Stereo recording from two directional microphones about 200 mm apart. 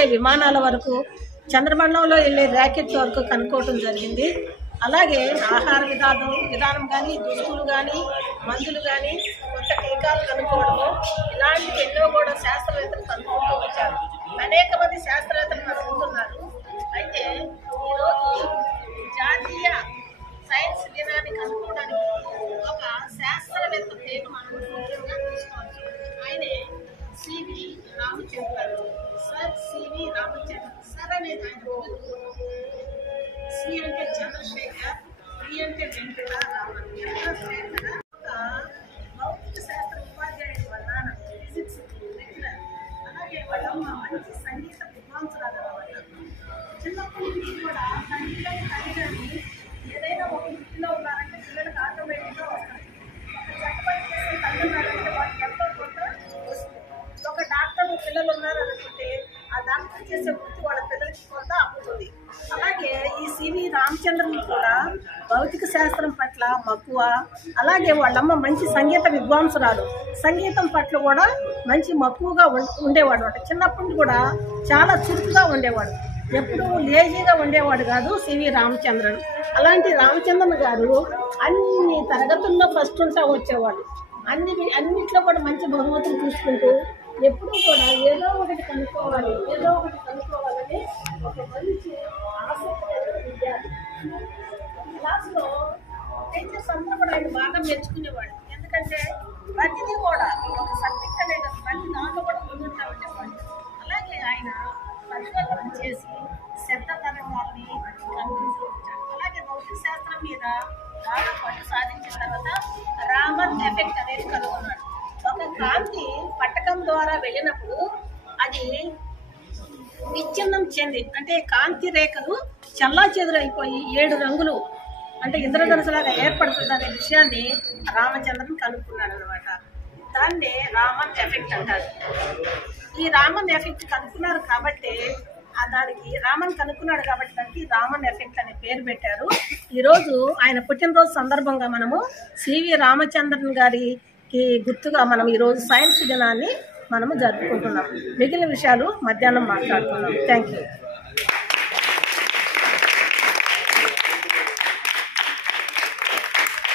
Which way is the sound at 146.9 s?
10° right (ahead or behind).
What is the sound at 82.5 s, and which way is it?
A woman's voice, 30° right (ahead or behind).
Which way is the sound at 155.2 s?
20° left (ahead or behind).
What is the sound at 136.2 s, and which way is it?
A woman's voice, 5° right (ahead or behind).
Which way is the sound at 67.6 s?
15° right (ahead or behind).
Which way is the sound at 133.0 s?
10° right (ahead or behind).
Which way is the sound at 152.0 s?
30° right (ahead or behind).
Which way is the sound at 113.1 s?
Centre (ahead or behind).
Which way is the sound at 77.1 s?
15° right (ahead or behind).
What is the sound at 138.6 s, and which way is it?
A woman's voice, 5° right (ahead or behind).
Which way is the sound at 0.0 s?
10° right (ahead or behind).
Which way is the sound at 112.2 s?
Centre (ahead or behind).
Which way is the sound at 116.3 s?
Centre (ahead or behind).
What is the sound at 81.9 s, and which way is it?
A woman's voice, 15° right (ahead or behind).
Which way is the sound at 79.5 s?
40° left (ahead or behind).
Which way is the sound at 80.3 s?
20° left (ahead or behind).